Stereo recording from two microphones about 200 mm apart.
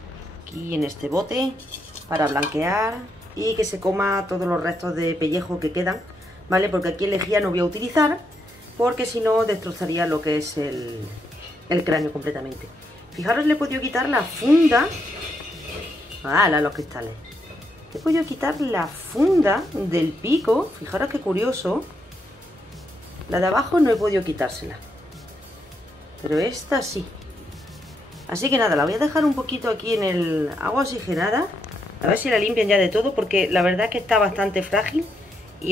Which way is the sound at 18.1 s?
15° right (ahead or behind).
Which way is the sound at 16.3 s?
15° right (ahead or behind).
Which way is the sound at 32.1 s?
5° right (ahead or behind).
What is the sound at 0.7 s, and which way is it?
Speech, 15° right (ahead or behind).